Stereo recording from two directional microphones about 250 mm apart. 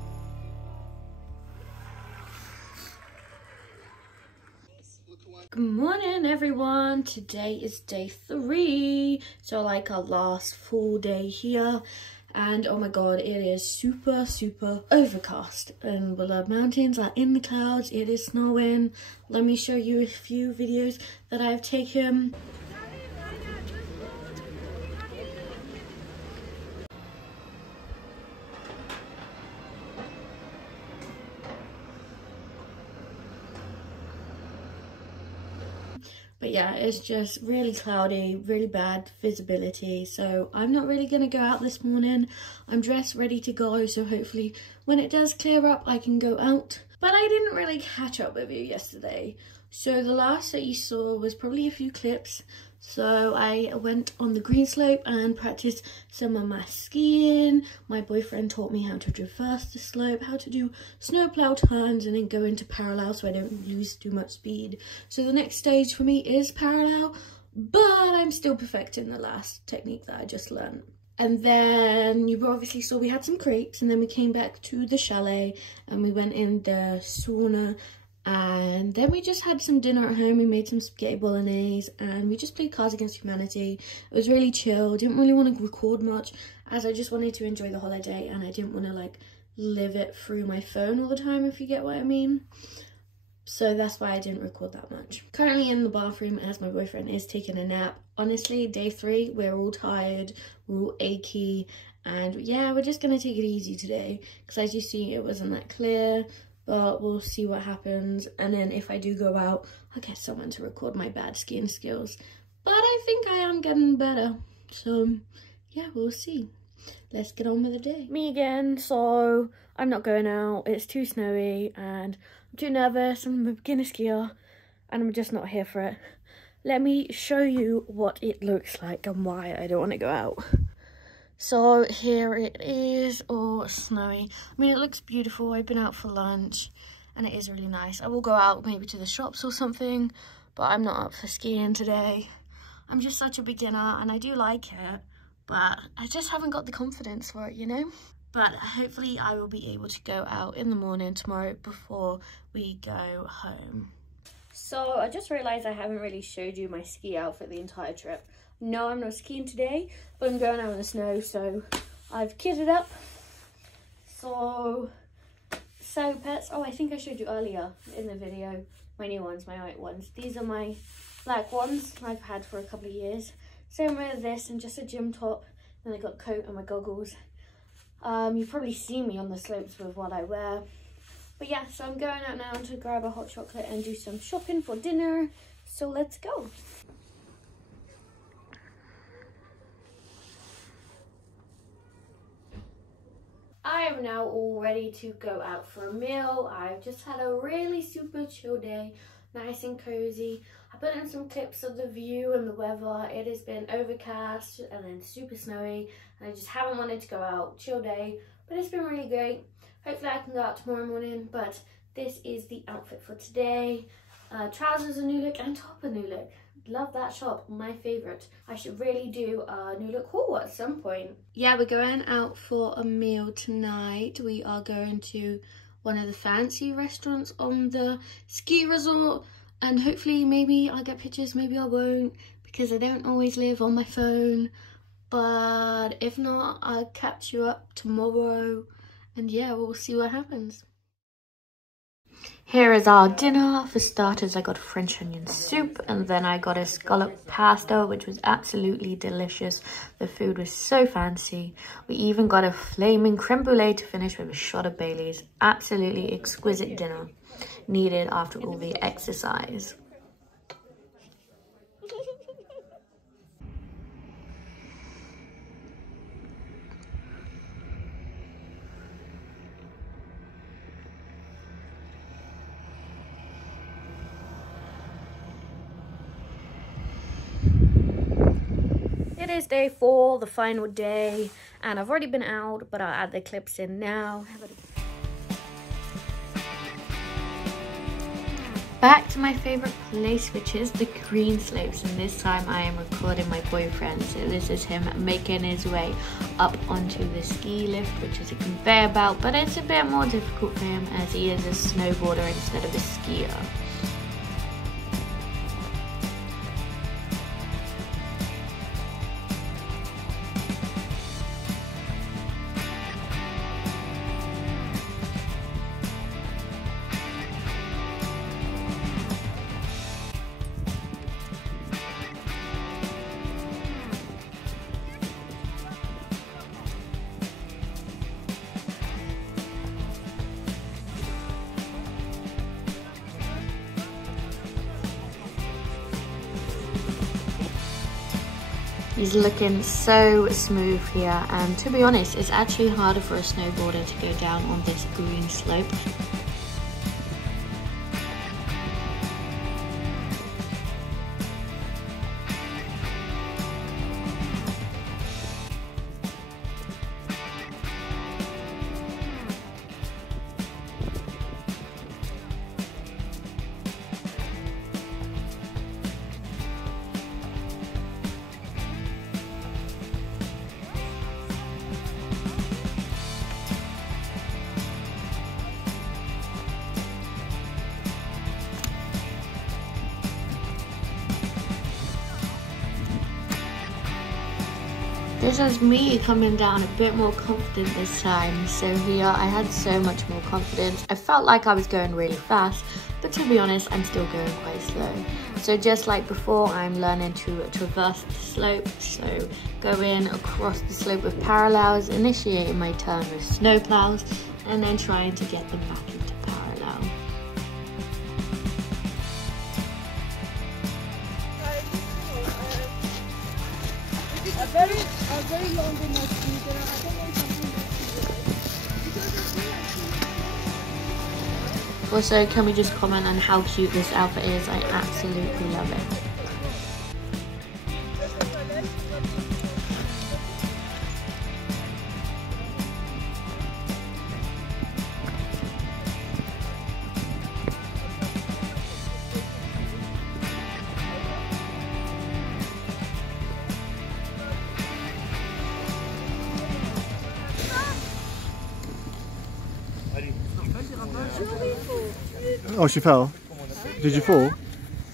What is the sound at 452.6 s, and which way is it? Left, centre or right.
Speech, centre.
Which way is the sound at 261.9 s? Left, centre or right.
Centre.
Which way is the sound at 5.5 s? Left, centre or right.
Right.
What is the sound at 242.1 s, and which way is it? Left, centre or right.
Speech, centre.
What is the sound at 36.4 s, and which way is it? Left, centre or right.
Speech, right.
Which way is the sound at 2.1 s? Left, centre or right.
Centre.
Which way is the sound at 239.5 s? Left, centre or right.
Left.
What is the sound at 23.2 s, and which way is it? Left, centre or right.
Vehicle, centre.